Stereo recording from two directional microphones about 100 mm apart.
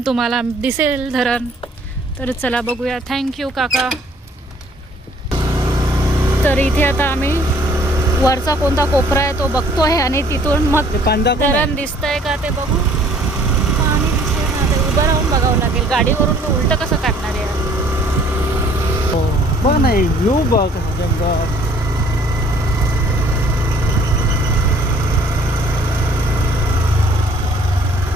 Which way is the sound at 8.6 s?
20° right (ahead or behind).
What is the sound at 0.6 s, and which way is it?
Speech, 20° right (ahead or behind).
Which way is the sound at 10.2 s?
35° right (ahead or behind).